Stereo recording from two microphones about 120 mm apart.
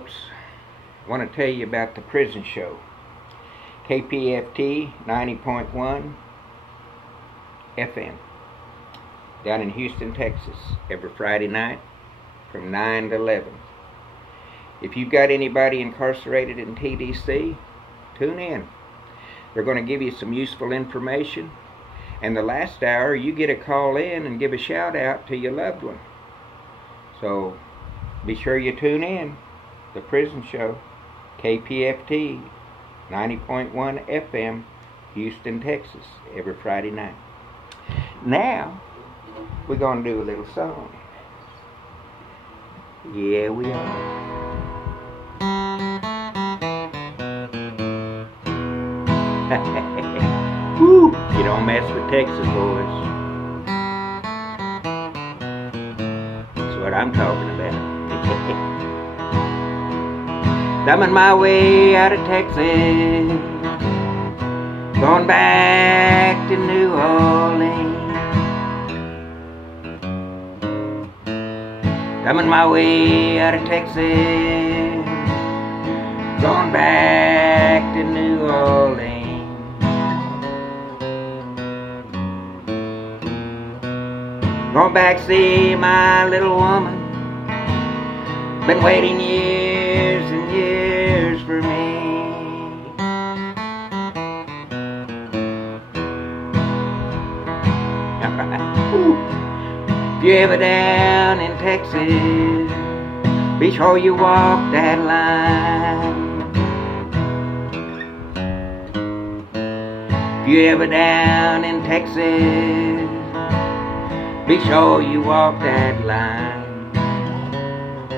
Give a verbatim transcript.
I want to tell you about the prison show. K P F T ninety point one F M down in Houston, Texas, every Friday night from nine to eleven. If you've got anybody incarcerated in T D C, tune in. They're going to give you some useful information. And the last hour, you get a call in and give a shout out to your loved one. So be sure you tune in. The Prison Show, K P F T ninety point one F M, Houston, Texas, every Friday night. Now, we're going to do a little song. Yeah, we are. Woo! You don't mess with Texas, boys. That's what I'm talking about. Thumbing my way out of Texas, going back to New Orleans. Thumbing my way out of Texas, going back to New Orleans. Going back to see my little woman, been waiting years and years for me. If you're ever down in Texas, be sure you walk that line. If you're ever down in Texas, be sure you walk that line.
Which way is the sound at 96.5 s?
20° left (ahead or behind).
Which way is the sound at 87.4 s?
15° left (ahead or behind).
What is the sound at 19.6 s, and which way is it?
Speech, centre (ahead or behind).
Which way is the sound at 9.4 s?
10° left (ahead or behind).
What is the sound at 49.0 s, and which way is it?
Music, 25° left (ahead or behind).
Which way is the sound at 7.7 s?
5° left (ahead or behind).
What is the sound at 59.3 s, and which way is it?
Speech, 25° left (ahead or behind).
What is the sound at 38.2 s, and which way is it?
Speech, centre (ahead or behind).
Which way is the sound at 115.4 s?
5° right (ahead or behind).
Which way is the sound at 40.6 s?
Centre (ahead or behind).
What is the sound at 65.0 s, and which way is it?
Music, 10° left (ahead or behind).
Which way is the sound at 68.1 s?
25° left (ahead or behind).